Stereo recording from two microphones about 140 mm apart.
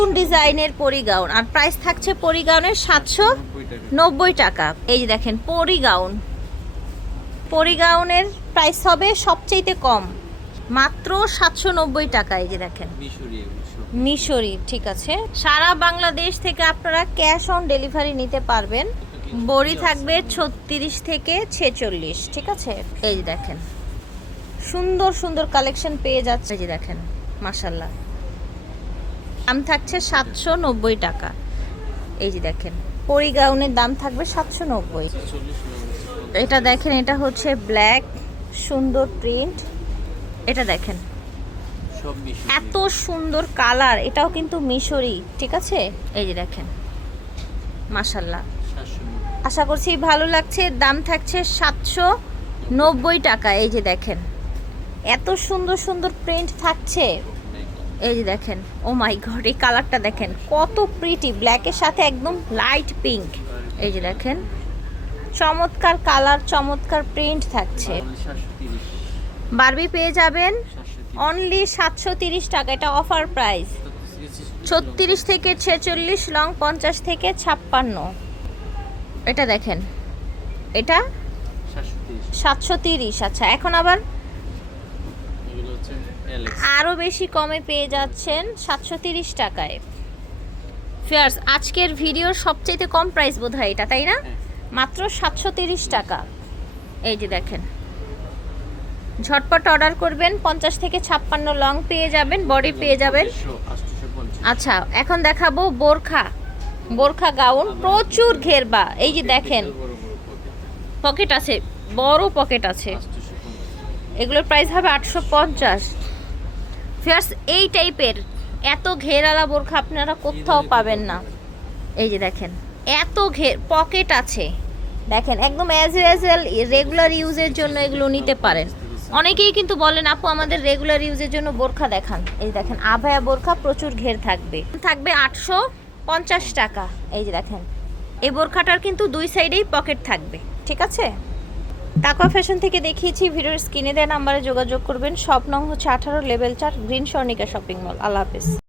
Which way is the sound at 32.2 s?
20° left (ahead or behind).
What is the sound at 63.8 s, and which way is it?
Speech, 20° left (ahead or behind).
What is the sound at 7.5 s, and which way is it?
A woman's voice, 15° left (ahead or behind).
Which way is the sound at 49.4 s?
20° left (ahead or behind).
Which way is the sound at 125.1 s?
15° left (ahead or behind).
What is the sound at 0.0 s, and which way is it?
A woman's voice, 20° left (ahead or behind).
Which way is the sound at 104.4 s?
25° left (ahead or behind).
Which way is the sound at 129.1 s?
10° left (ahead or behind).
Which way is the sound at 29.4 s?
25° left (ahead or behind).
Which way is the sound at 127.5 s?
25° left (ahead or behind).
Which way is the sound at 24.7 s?
15° left (ahead or behind).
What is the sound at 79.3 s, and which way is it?
Speech, 25° left (ahead or behind).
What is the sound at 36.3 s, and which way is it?
A woman's voice, 25° left (ahead or behind).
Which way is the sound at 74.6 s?
25° left (ahead or behind).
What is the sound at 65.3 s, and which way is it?
A woman's voice, 15° left (ahead or behind).